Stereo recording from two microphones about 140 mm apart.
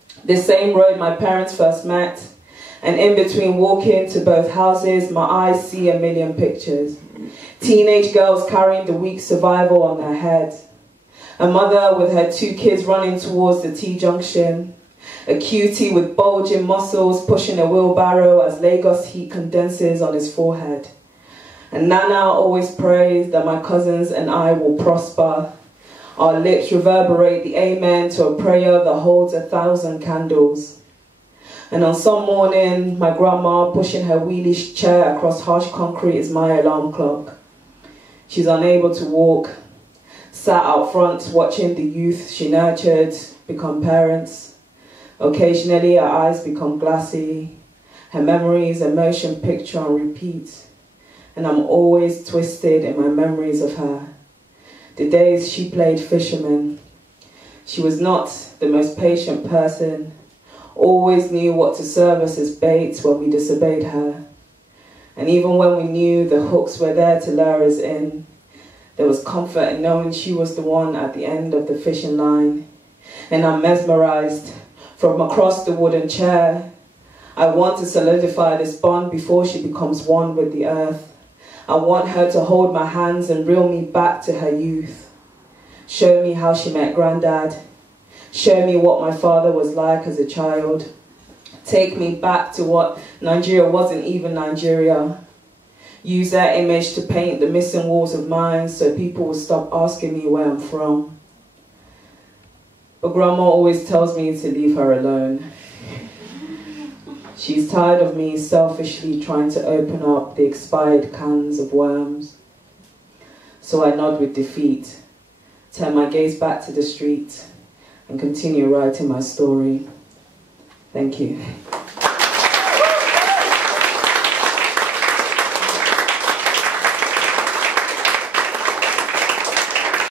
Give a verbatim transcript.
This same road my parents first met, and in between walking to both houses, my eyes see a million pictures. Teenage girls carrying the week's survival on their head. A mother with her two kids running towards the T-junction. A cutie with bulging muscles pushing a wheelbarrow as Lagos heat condenses on his forehead. And Nana always prays that my cousins and I will prosper. Our lips reverberate the amen to a prayer that holds a thousand candles. And on some morning, my grandma pushing her wheelish chair across harsh concrete is my alarm clock. She's unable to walk, sat out front watching the youth she nurtured become parents. Occasionally her eyes become glassy, her memories a motion picture on repeat, and I'm always twisted in my memories of her. The days she played fisherman. She was not the most patient person, always knew what to serve us as bait when we disobeyed her. And even when we knew the hooks were there to lure us in, there was comfort in knowing she was the one at the end of the fishing line. And I'm mesmerized from across the wooden chair. I want to solidify this bond before she becomes one with the earth. I want her to hold my hands and reel me back to her youth. Show me how she met Granddad. Show me what my father was like as a child. Take me back to what Nigeria wasn't even Nigeria. Use that image to paint the missing walls of mine so people will stop asking me where I'm from. But Grandma always tells me to leave her alone. She's tired of me selfishly trying to open up the expired cans of worms. So I nod with defeat, turn my gaze back to the street, and continue writing my story. Thank you.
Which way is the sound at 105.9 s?
10° right (ahead or behind).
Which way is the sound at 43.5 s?
10° right (ahead or behind).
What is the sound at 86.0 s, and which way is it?
Speech, 10° right (ahead or behind).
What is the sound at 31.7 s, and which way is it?
Speech, 10° right (ahead or behind).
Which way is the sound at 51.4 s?
10° right (ahead or behind).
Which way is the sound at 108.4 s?
10° right (ahead or behind).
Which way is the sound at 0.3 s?
10° right (ahead or behind).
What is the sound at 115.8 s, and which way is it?
Speech, 10° right (ahead or behind).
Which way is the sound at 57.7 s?
10° right (ahead or behind).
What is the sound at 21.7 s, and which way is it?
Speech, 10° right (ahead or behind).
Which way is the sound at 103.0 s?
10° right (ahead or behind).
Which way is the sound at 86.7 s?
10° right (ahead or behind).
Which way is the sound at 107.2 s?
10° right (ahead or behind).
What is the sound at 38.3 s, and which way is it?
Speech, 10° right (ahead or behind).